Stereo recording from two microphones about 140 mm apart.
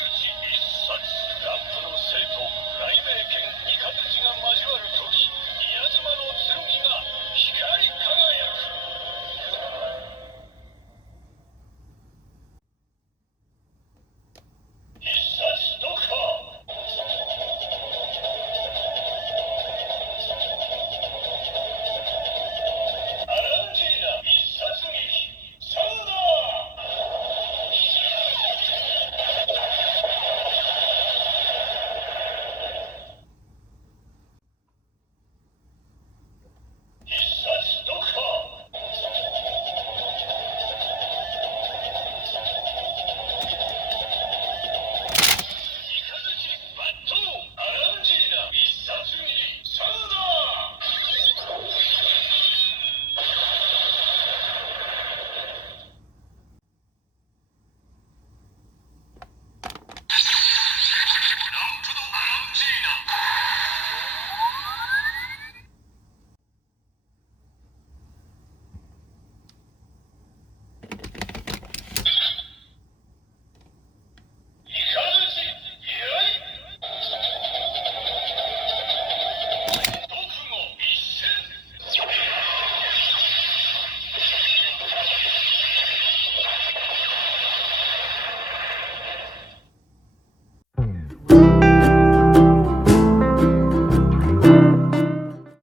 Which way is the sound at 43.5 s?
20° right (ahead or behind).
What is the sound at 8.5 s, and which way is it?
Music, 35° right (ahead or behind).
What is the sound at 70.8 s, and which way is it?
Typing, 5° left (ahead or behind).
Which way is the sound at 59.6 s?
Centre (ahead or behind).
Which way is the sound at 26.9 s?
20° right (ahead or behind).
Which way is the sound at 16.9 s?
20° right (ahead or behind).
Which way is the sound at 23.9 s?
20° right (ahead or behind).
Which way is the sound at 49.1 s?
30° right (ahead or behind).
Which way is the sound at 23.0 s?
20° right (ahead or behind).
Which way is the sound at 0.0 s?
25° right (ahead or behind).